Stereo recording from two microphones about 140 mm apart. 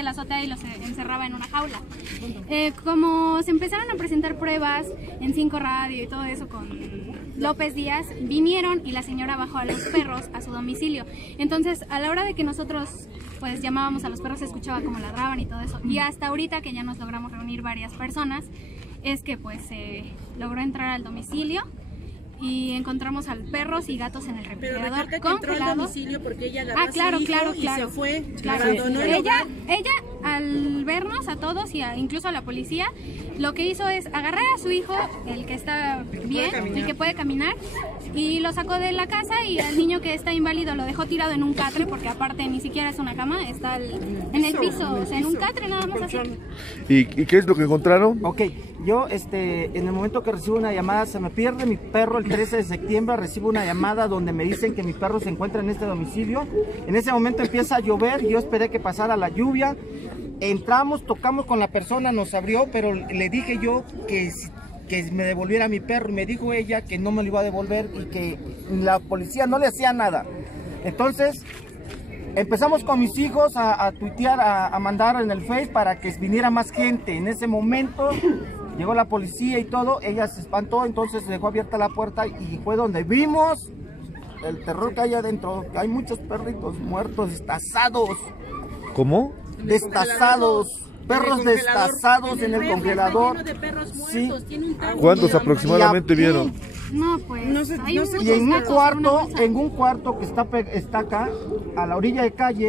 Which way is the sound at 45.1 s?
55° right (ahead or behind).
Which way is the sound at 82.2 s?
15° left (ahead or behind).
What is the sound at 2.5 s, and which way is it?
A woman's voice, 10° right (ahead or behind).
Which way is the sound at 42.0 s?
50° right (ahead or behind).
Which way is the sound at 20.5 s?
15° right (ahead or behind).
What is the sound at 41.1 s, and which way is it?
Speech, 10° right (ahead or behind).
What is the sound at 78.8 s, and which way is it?
Speech, 15° left (ahead or behind).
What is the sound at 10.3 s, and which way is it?
A woman's voice, 15° right (ahead or behind).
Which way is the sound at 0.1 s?
40° right (ahead or behind).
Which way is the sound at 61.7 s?
80° left.